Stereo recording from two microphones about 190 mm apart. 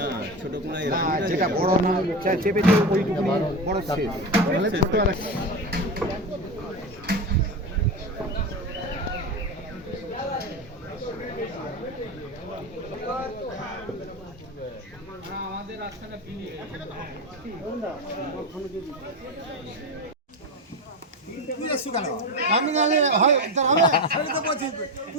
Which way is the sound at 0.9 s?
50° right (ahead or behind).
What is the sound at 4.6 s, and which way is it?
Speech, 65° right (ahead or behind).